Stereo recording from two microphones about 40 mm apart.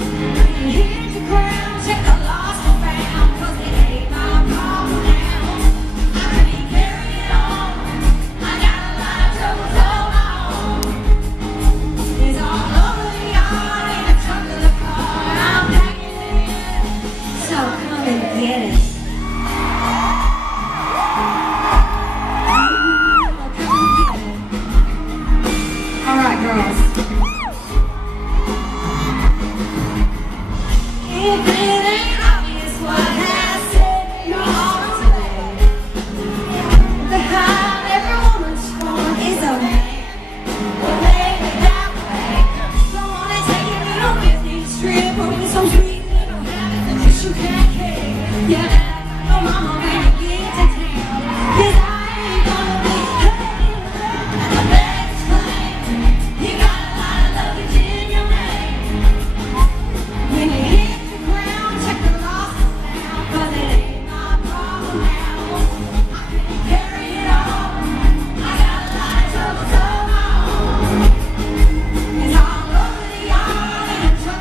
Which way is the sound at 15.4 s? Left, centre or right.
Left.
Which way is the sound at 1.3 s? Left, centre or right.
Centre.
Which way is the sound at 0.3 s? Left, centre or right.
Centre.